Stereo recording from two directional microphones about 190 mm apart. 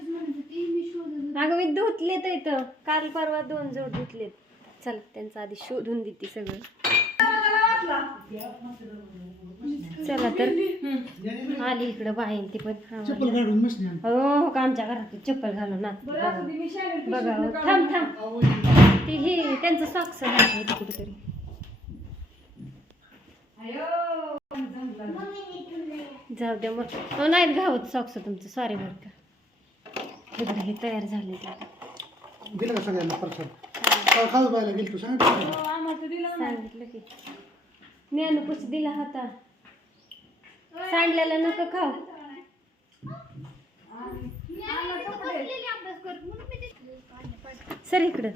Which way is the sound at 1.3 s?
10° right (ahead or behind).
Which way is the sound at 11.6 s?
Centre (ahead or behind).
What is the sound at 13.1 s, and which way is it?
Speech, 45° left (ahead or behind).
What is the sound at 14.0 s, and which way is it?
Speech, 5° right (ahead or behind).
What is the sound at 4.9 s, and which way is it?
Speech, 5° right (ahead or behind).